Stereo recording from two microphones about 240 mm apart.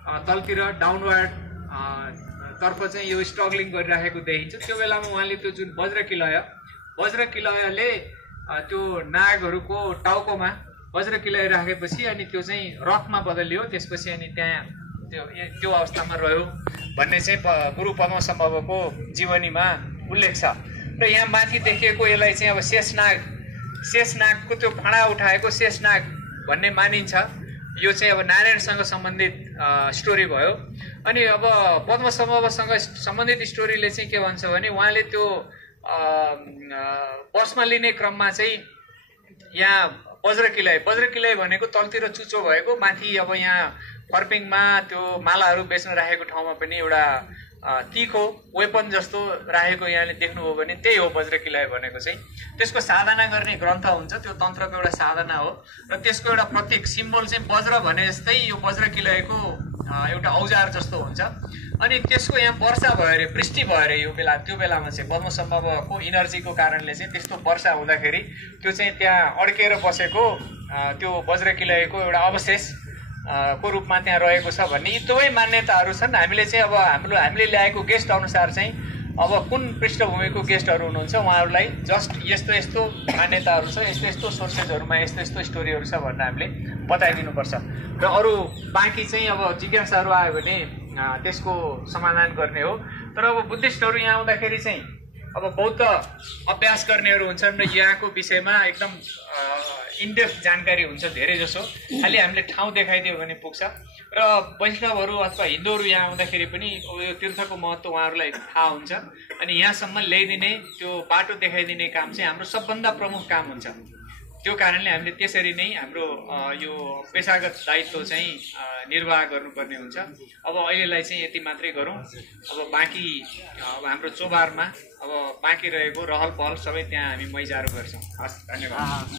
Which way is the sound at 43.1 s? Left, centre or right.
Left.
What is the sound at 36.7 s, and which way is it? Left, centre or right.
A man's voice, left.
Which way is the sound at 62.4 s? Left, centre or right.
Left.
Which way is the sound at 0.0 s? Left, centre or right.
Left.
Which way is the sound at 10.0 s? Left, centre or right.
Left.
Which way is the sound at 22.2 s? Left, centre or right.
Left.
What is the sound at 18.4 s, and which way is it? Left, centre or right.
A man's voice, centre.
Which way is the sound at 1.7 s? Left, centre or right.
Left.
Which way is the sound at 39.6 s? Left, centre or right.
Left.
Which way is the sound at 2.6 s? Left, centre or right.
Left.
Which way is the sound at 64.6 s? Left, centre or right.
Left.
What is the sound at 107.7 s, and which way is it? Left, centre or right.
Speech, left.